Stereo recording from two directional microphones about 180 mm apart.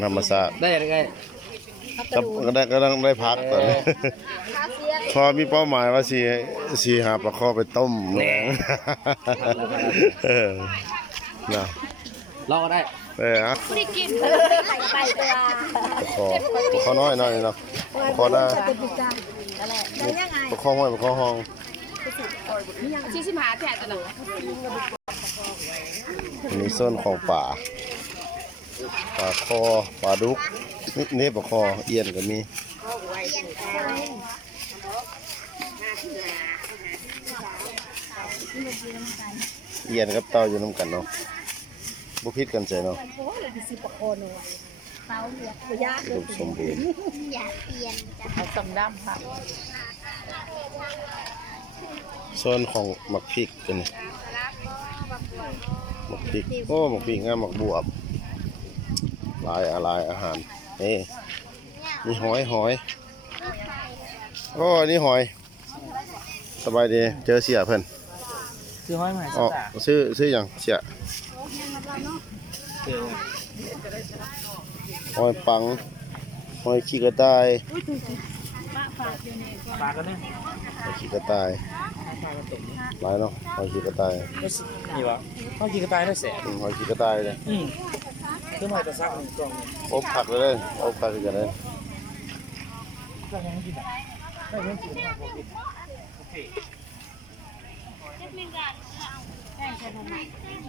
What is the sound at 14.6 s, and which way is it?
Speech, 75° left (ahead or behind).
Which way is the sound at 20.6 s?
15° left (ahead or behind).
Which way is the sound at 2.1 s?
20° left (ahead or behind).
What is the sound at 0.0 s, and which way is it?
Speech, 15° left (ahead or behind).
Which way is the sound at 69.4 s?
10° right (ahead or behind).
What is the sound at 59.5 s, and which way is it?
Speech, 20° left (ahead or behind).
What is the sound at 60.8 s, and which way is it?
Speech, 30° left (ahead or behind).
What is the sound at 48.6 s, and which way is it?
Speech, 35° right (ahead or behind).